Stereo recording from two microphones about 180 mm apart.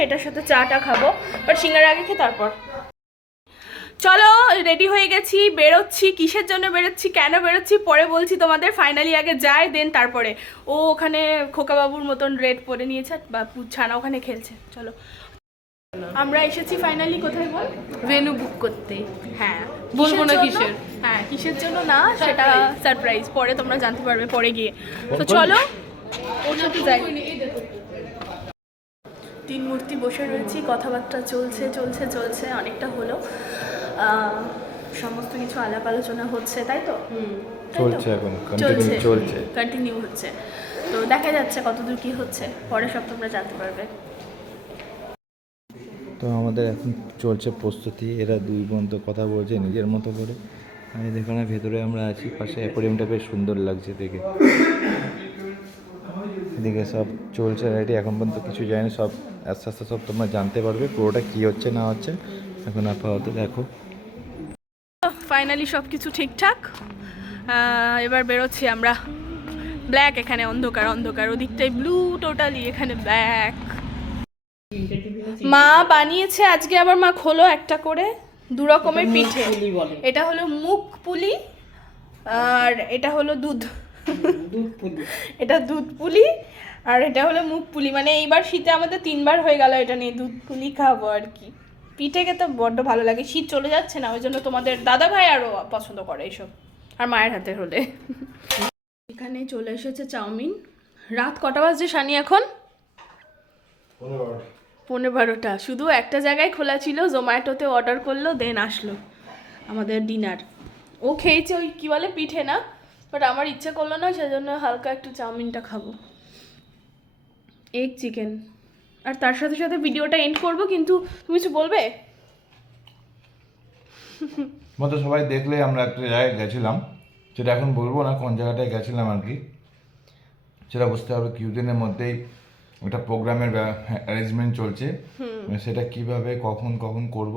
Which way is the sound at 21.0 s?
25° left (ahead or behind).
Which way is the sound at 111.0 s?
10° right (ahead or behind).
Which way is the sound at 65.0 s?
5° left (ahead or behind).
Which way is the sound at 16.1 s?
15° left (ahead or behind).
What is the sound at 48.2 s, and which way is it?
Speech, 60° right (ahead or behind).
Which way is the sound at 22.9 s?
10° left (ahead or behind).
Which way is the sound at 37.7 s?
10° left (ahead or behind).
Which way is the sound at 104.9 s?
Centre (ahead or behind).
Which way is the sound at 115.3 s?
25° left (ahead or behind).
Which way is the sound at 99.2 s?
10° left (ahead or behind).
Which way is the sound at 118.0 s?
5° left (ahead or behind).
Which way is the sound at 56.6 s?
5° left (ahead or behind).